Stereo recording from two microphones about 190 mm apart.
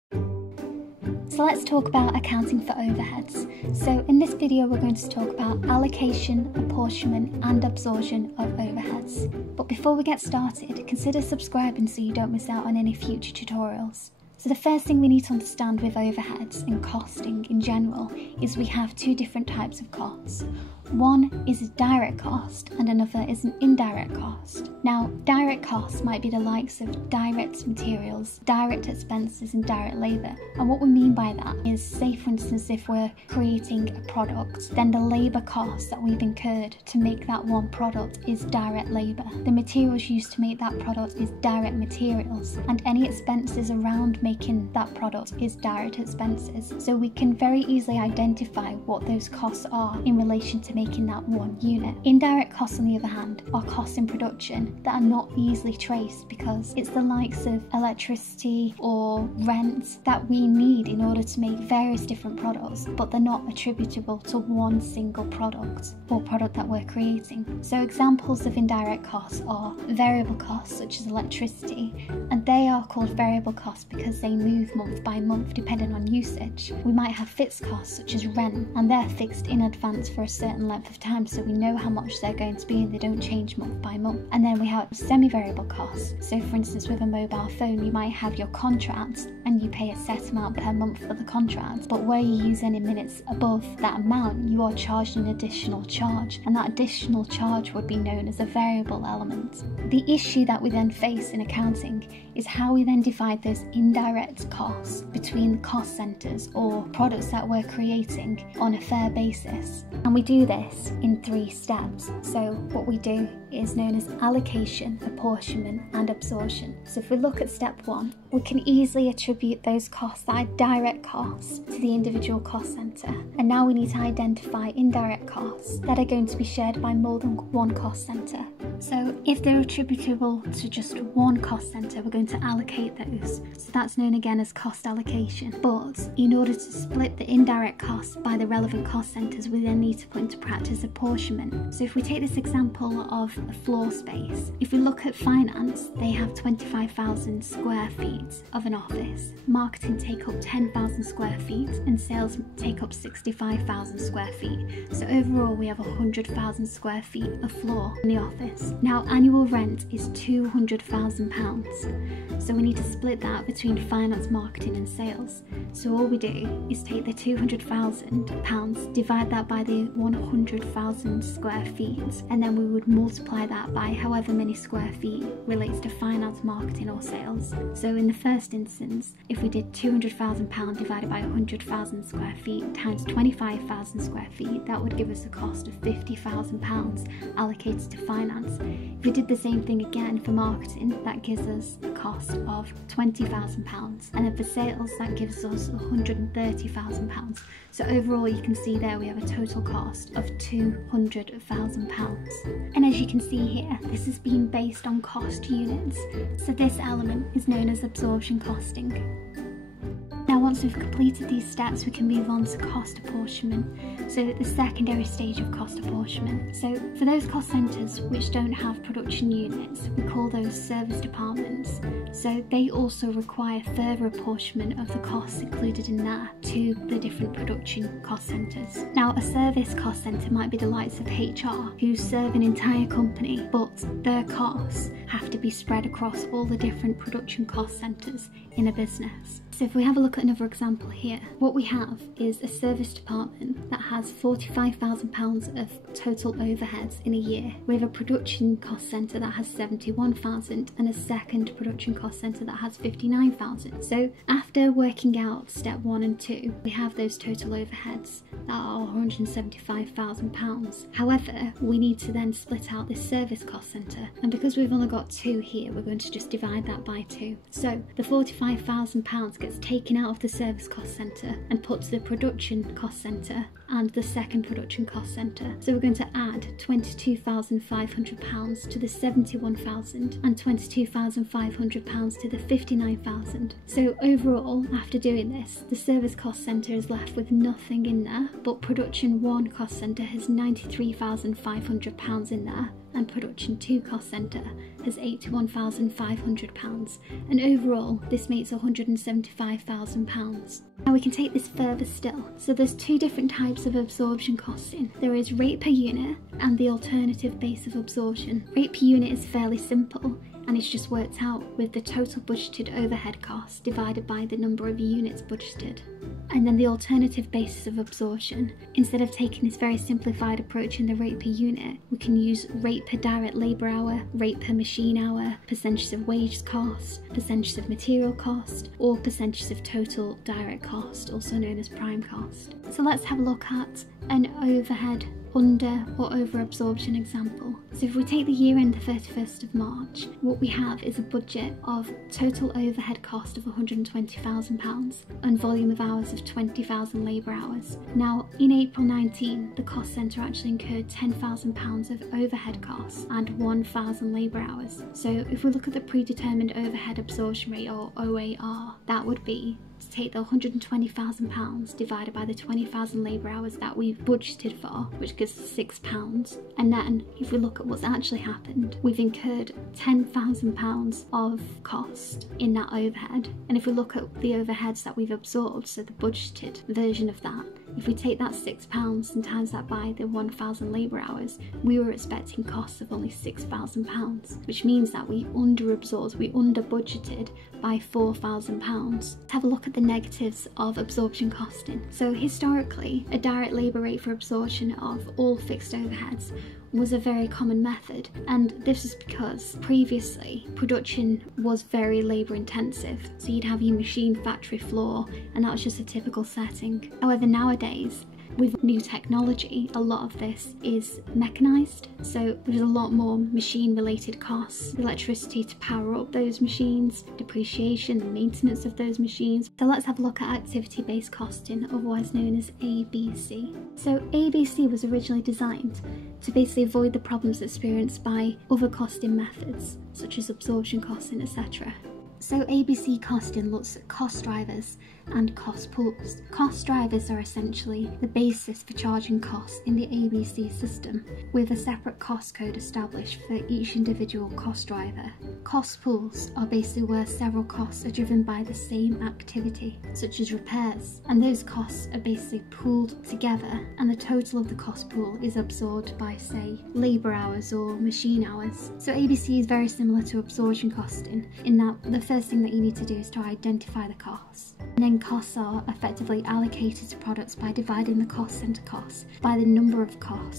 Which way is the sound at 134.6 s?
35° left (ahead or behind).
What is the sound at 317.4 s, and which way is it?
A woman's voice, 30° left (ahead or behind).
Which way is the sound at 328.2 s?
30° left (ahead or behind).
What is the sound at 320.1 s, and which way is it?
A woman's voice, 30° left (ahead or behind).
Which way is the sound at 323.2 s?
30° left (ahead or behind).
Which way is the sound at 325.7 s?
30° left (ahead or behind).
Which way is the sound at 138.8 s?
35° left (ahead or behind).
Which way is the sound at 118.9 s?
35° left (ahead or behind).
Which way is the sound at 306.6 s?
30° left (ahead or behind).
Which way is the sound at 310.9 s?
25° left (ahead or behind).